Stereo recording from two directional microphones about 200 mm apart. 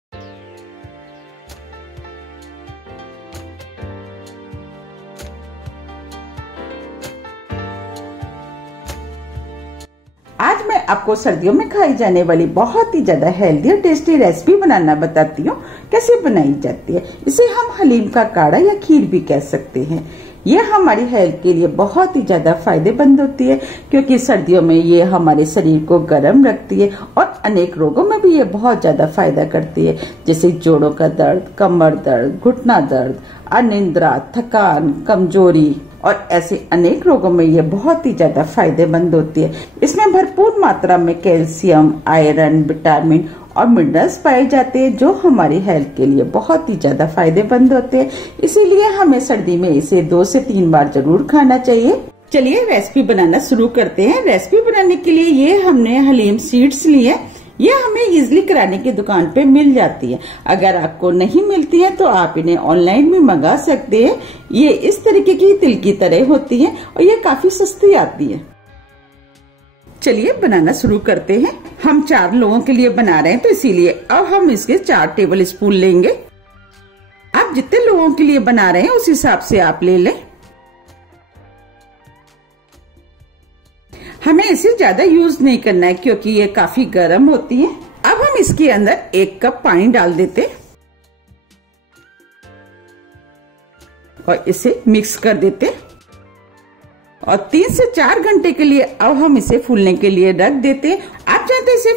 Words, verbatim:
आज मैं आपको सर्दियों में खाई जाने वाली बहुत ही ज्यादा हेल्दी और टेस्टी रेसिपी बनाना बताती हूँ कैसे बनाई जाती है। इसे हम हलीम का काढ़ा या खीर भी कह सकते हैं। ये हमारी हेल्थ के लिए बहुत ही ज्यादा फायदेमंद होती है क्योंकि सर्दियों में ये हमारे शरीर को गर्म रखती है और अनेक रोगों में भी ये बहुत ज्यादा फायदा करती है, जैसे जोड़ों का दर्द, कमर दर्द, घुटना दर्द, अनिद्रा, थकान, कमजोरी और ऐसे अनेक रोगों में ये बहुत ही ज्यादा फायदेमंद होती है। इसमें भरपूर मात्रा में कैल्शियम, आयरन, विटामिन और मिनरल्स पाए जाते हैं जो हमारी हेल्थ के लिए बहुत ही ज्यादा फायदेमंद होते हैं। इसीलिए हमें सर्दी में इसे दो से तीन बार जरूर खाना चाहिए। चलिए रेसिपी बनाना शुरू करते हैं। रेसिपी बनाने के लिए ये हमने हलीम सीड्स लिए। ये हमें इजिली किराने की दुकान पे मिल जाती है। अगर आपको नहीं मिलती है तो आप इन्हें ऑनलाइन भी मंगा सकते हैं। ये इस तरीके की तिल की तरह होती है और ये काफी सस्ती आती है। चलिए बनाना शुरू करते हैं। हम चार लोगों के लिए बना रहे हैं तो इसीलिए अब हम इसके चार टेबल स्पून लेंगे। आप जितने लोगों के लिए बना रहे हैं उस हिसाब से आप ले लें। हमें इसे ज्यादा यूज नहीं करना है क्योंकि ये काफी गर्म होती है। अब हम इसके अंदर एक कप पानी डाल देते और इसे मिक्स कर देते और तीन से चार घंटे के लिए अब हम इसे फूलने के लिए रख देते। आप चाहते इसे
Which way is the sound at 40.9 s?
10° right (ahead or behind).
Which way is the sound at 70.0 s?
55° right (ahead or behind).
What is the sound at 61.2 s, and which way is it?
Speech, 30° right (ahead or behind).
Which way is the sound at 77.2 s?
55° right (ahead or behind).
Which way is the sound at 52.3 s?
35° right (ahead or behind).